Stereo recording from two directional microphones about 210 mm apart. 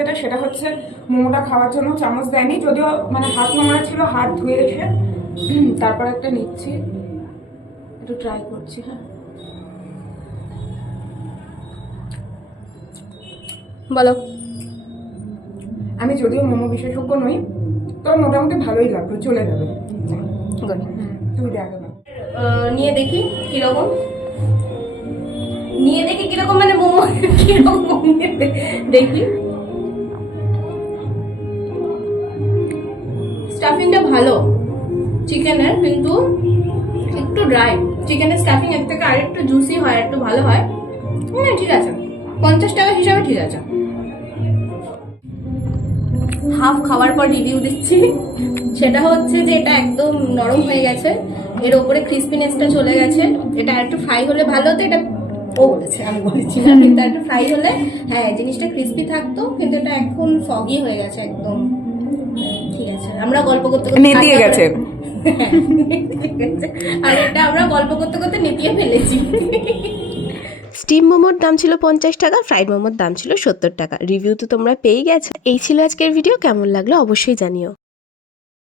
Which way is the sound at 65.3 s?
20° left (ahead or behind).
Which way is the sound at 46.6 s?
15° left (ahead or behind).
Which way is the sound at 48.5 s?
15° left (ahead or behind).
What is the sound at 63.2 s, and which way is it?
A woman's voice, 20° left (ahead or behind).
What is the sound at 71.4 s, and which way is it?
A woman's voice, 40° left (ahead or behind).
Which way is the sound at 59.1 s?
15° left (ahead or behind).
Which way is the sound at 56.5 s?
20° left (ahead or behind).